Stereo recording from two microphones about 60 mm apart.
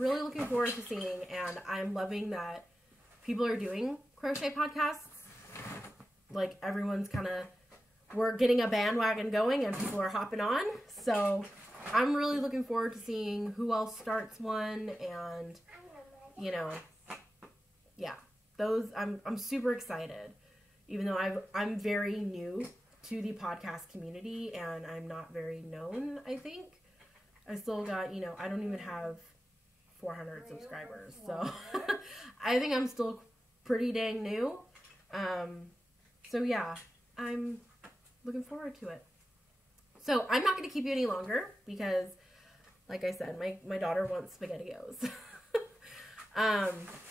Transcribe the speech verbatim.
really looking forward to seeing, and I'm loving that people are doing crochet podcasts. Like, everyone's kind of, we're getting a bandwagon going and people are hopping on. So I'm really looking forward to seeing who else starts one, and, you know, yeah, those, I'm, I'm super excited, even though I've, I'm very new to the podcast community and I'm not very known, I think. I still got, you know, I don't even have four hundred subscribers, so I think I'm still pretty dang new. Um, so yeah, I'm looking forward to it. So I'm not going to keep you any longer because, like I said, my, my daughter wants SpaghettiOs. um,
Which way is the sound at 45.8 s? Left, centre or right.
Centre.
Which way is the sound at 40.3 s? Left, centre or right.
Centre.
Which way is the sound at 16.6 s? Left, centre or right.
Right.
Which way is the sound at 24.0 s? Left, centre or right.
Centre.